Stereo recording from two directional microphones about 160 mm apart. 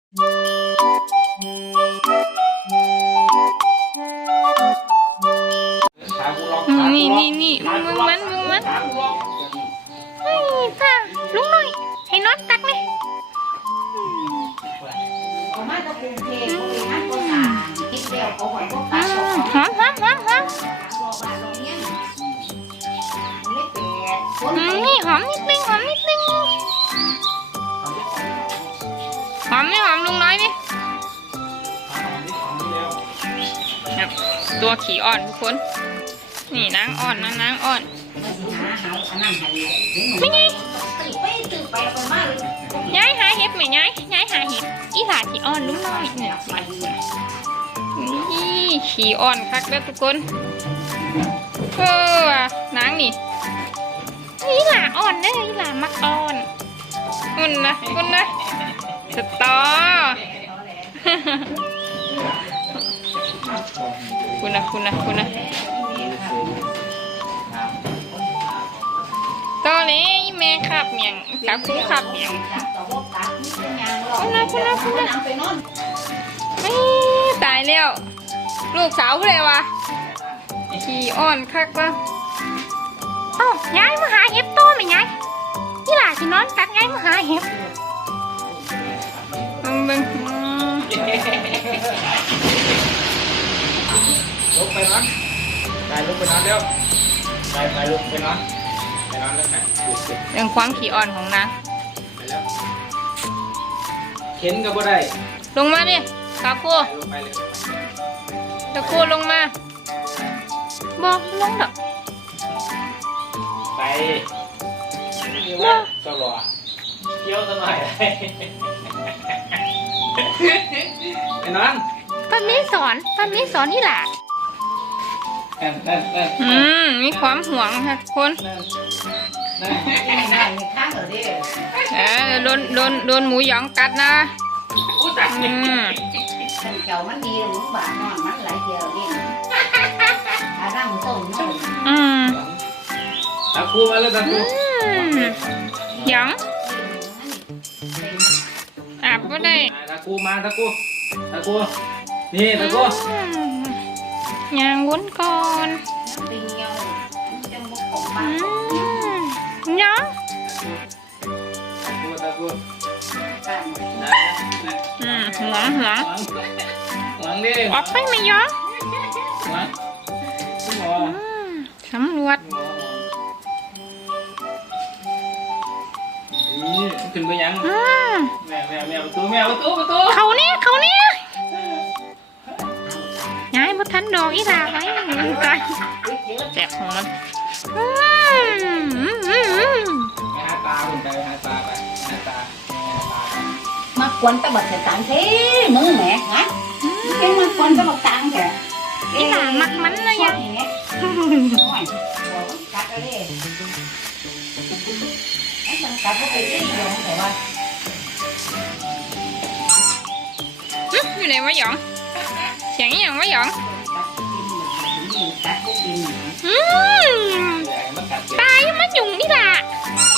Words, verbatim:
นี่นี่นี่มึงมันมึงมันนี่ป้าลุงหน่อยให้น็อตตักไหมหอมหอมหอมหอมนี่หอมนิดนึงหอมนิดนึงหอมไม่หอมลุงน้อยไหมตัวขี่อ่อนทุกคนนี่นางอ่อนนะนางอ่อนไม่ไงย้ายหาเห็บไหมย้ายย้ายหาเห็บอีหลาขี่อ่อนลุงน้อยเนี่ยนี่ขี่อ่อนคักแล้วทุกคนเออนางนี่อีหลาอ่อนนะอีหลามักอ่อนอุ่นนะอุ่นนะสตอคุณนะคุณนะคุณนะตอนนี้แม่ขับเมียงขับคุณขับเมียงคุณนะคุณนะคุณนะไม่ตายแล้วลูกสาวเลยวะขี่อ่อนคักวะเอ้าย้ายมาหาเห็บโตไหมย้ายที่หลาที่นอนตักย้ายมาหาเห็บมึงมึงลุกไปนอนได้ลุกไปนอนเร็วได้ไปลุกไปนอนไปนอนแล้วกันเรื่องความขี้อ่อนของนางไปแล้วเข็นก็บ่ได้ลงมาดิตาโก้ตาโก้ลงมาบอกลงดอกไปว่าสลอเกี่ยวสักหน่อยไปนอนป้ามีสอนป้ามีสอนนี่แหละอืมมีความห่วงค่ะคนเออโดนโดนโดนหมูหยองกัดนะอืมเจ้ามันดีหมูบาดนอนมันหลายเดียวนี่อาร่างต้มนอนอืมตะคูมาแล้วตะคูหยองอาบก็ได้ตะคูมาตะคูตะคูนี่ตะคูยางวุ้นก่อนยองอืมหัวหัวออกไปไหมยองสำรวจนี่ขึ้นไปยังแม่แม่แม่ประตูแม่ประตูประตูเขาเนี่ยเขาเนี่ยย้ายมาทันดอกอีหลาไว้ตายแจกของมันหาตาคนใจหาตาไปหาตาหาตามากวนตะบัดแต่ต่างเท่มึงแหมฮะแค่มากวนตะบัดต่างแค่อีหลามักมันนะยังกัดอะไรไอ้มันกัดก็ไปเรื่อยๆแต่ว่าอยู่ไหนวะหยองเสียงอย่างวะหยองตายมันยุงนี่ล่ะ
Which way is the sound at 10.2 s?
10° right (ahead or behind).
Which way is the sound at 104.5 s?
Centre (ahead or behind).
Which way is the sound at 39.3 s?
Centre (ahead or behind).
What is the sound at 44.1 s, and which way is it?
A child's voice, 5° left (ahead or behind).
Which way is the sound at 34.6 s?
5° left (ahead or behind).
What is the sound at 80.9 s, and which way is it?
A child's voice, 5° left (ahead or behind).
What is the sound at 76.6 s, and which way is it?
Music, 5° left (ahead or behind).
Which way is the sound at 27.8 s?
Centre (ahead or behind).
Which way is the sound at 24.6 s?
Centre (ahead or behind).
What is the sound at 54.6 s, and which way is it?
Speech, 5° left (ahead or behind).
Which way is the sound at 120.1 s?
10° left (ahead or behind).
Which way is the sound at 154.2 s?
Centre (ahead or behind).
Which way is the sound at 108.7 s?
5° left (ahead or behind).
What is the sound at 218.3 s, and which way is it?
Music, centre (ahead or behind).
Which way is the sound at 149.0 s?
Centre (ahead or behind).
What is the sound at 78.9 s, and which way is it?
Speech, 20° left (ahead or behind).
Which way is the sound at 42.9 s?
5° left (ahead or behind).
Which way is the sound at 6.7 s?
10° right (ahead or behind).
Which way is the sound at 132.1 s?
Centre (ahead or behind).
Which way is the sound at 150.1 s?
Centre (ahead or behind).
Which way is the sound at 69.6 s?
Centre (ahead or behind).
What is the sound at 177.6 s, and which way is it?
Speech, 5° right (ahead or behind).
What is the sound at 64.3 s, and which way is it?
Speech, centre (ahead or behind).